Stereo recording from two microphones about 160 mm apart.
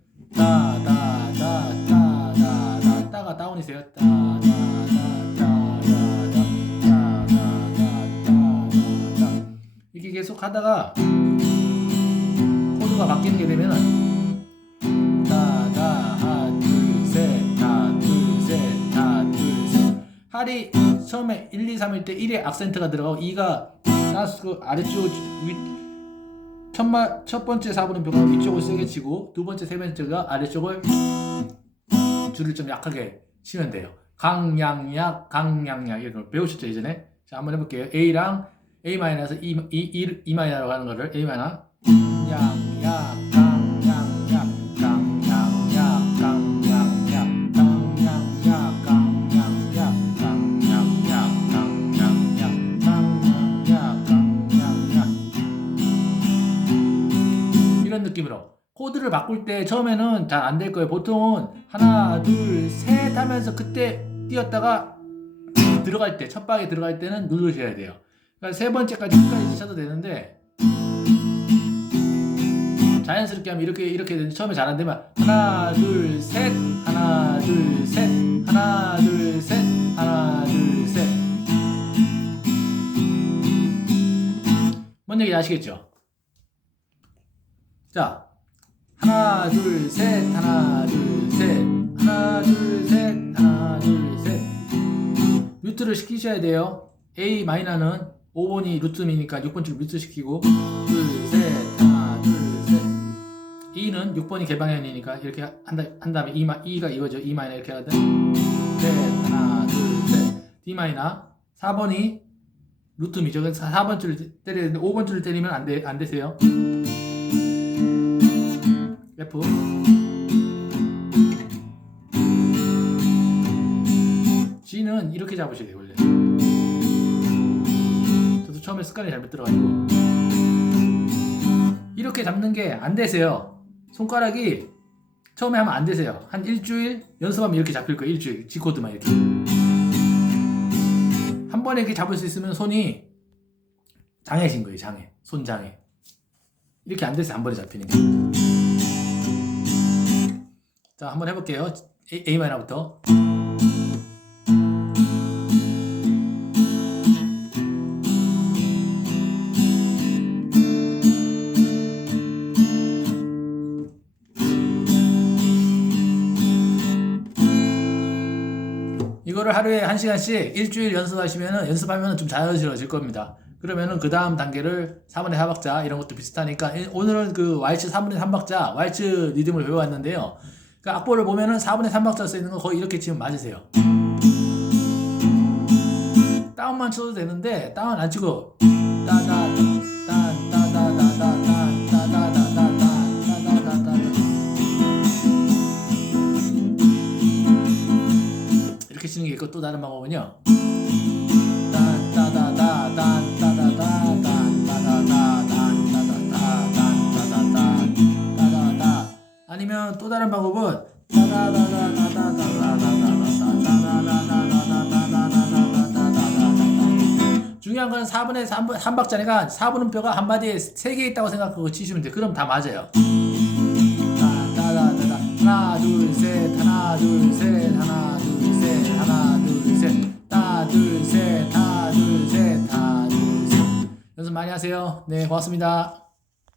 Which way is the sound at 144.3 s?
15° left (ahead or behind).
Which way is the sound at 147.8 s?
35° left (ahead or behind).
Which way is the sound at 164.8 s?
35° left (ahead or behind).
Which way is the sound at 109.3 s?
10° left (ahead or behind).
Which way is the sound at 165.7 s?
35° left (ahead or behind).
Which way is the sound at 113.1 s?
5° left (ahead or behind).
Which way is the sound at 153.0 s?
40° left (ahead or behind).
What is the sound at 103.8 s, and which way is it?
Speech, 10° left (ahead or behind).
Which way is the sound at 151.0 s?
10° left (ahead or behind).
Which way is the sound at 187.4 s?
10° left (ahead or behind).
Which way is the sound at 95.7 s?
5° left (ahead or behind).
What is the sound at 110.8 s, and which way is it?
Speech, 5° left (ahead or behind).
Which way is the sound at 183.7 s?
40° left (ahead or behind).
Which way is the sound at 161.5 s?
40° left (ahead or behind).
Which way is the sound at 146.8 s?
10° left (ahead or behind).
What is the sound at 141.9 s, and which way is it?
Speech, 10° left (ahead or behind).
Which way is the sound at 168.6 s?
35° left (ahead or behind).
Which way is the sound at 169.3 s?
15° left (ahead or behind).